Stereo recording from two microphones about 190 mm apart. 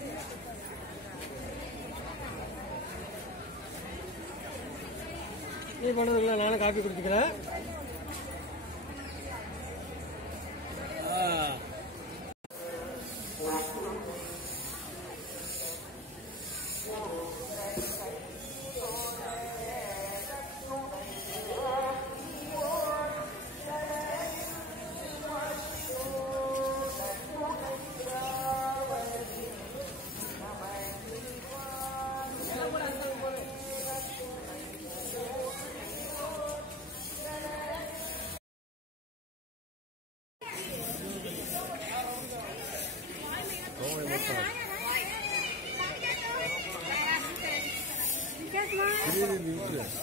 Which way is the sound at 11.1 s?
55° right (ahead or behind).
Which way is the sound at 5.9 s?
35° left (ahead or behind).